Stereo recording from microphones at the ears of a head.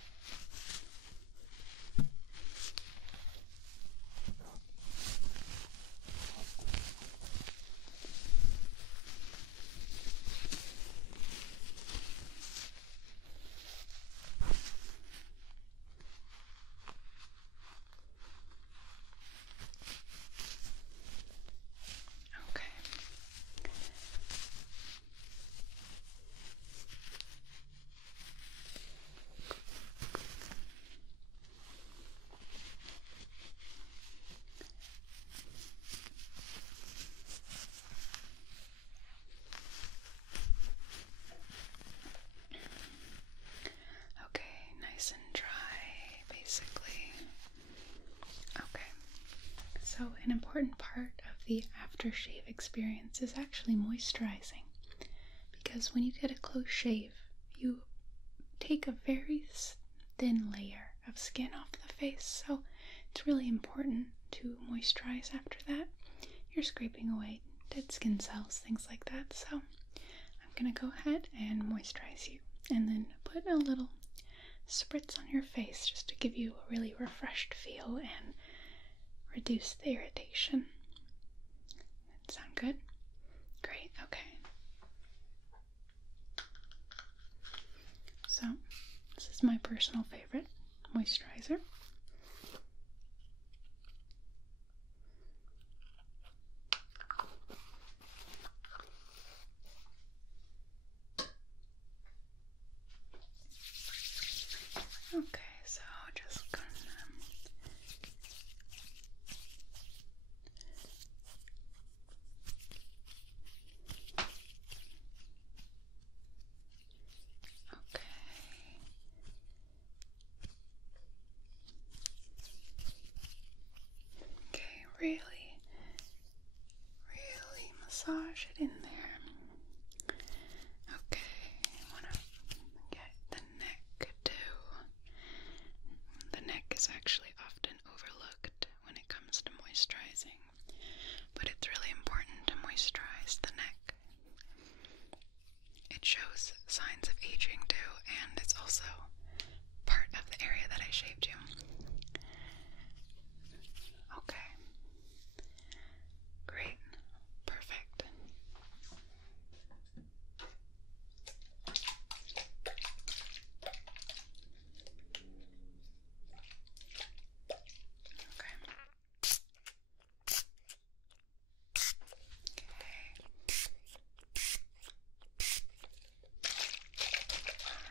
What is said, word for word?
And dry, basically. Okay, so an important part of the aftershave experience is actually moisturizing, because when you get a close shave, you take a very thin layer of skin off the face, so it's really important to moisturize after that. You're scraping away dead skin cells, things like that, so I'm gonna go ahead and moisturize you, and then put a little spritz on your face just to give you a really refreshed feel and reduce the irritation. That sound good? Great, okay. So, this is my personal favorite moisturizer. Okay, so just gonna okay. Okay, really, really massage it in there. Is actually often overlooked when it comes to moisturizing, but it's really important to moisturize the neck. It shows signs of aging too, and it's also part of the area that I shaved you. Okay. Great. Perfect.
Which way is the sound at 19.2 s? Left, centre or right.
Right.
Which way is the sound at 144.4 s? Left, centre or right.
Right.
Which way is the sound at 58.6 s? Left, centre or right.
Centre.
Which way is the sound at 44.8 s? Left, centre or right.
Right.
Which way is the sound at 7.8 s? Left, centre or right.
Left.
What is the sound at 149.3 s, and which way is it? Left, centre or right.
Whispering, right.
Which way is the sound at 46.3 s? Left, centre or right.
Left.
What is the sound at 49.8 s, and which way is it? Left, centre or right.
Speech, centre.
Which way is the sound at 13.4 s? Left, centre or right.
Right.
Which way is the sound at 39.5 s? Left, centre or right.
Left.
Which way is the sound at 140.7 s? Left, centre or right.
Right.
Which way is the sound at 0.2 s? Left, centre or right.
Left.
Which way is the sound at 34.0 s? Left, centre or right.
Right.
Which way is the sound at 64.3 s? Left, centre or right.
Centre.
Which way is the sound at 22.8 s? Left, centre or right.
Left.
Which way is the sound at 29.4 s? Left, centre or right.
Right.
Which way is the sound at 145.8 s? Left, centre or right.
Left.